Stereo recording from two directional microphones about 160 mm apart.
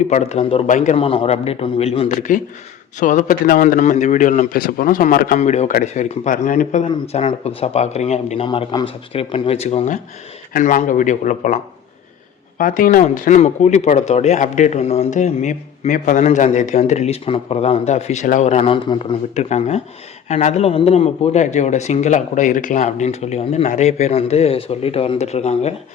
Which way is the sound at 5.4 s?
45° left (ahead or behind).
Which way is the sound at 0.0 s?
45° left (ahead or behind).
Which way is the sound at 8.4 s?
30° left (ahead or behind).